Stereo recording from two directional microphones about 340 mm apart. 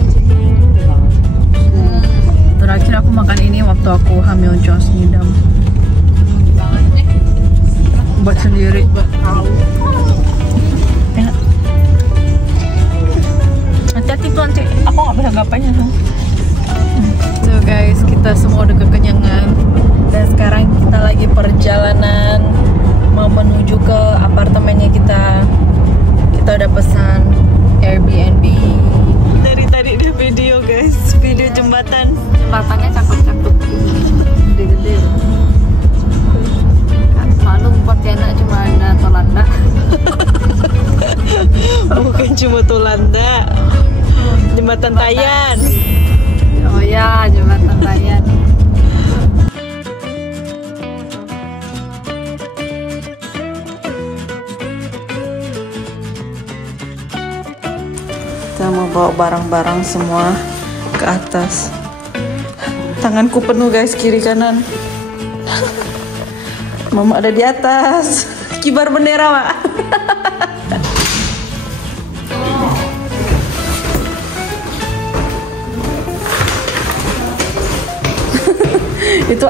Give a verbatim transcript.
Terakhir aku makan ini waktu aku hamil Joss ngidam. Buat sendiri. Enak. Hati-hati tuh nanti aku nggak bisa gapainya tuh. So guys, kita semua udah kekenyangan dan sekarang kita lagi perjalanan mau menuju ke apartemennya kita. Kita udah pesan Airbnb. Dari tadi di video guys, video jembatan. Jembatannya cakep-cakep. Gede-gede. Kan selalu Pontianak cuma ada tolanda. Bukan cuma tolanda. Jembatan Tayan. Oh ya, jembatan Tayan. Kita mau bawa barang-barang semua ke atas. Tanganku penuh guys, kiri kanan. Mama ada di atas. Kibar bendera, Mak. Itu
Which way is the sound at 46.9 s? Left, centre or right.
Centre.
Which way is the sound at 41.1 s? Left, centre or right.
Centre.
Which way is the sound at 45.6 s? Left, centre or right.
Centre.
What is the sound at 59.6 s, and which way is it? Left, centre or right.
Speech, centre.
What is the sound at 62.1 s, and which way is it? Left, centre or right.
Music, centre.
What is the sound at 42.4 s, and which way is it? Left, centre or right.
Speech, centre.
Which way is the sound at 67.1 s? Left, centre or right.
Centre.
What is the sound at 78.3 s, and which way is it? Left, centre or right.
Chuckle, centre.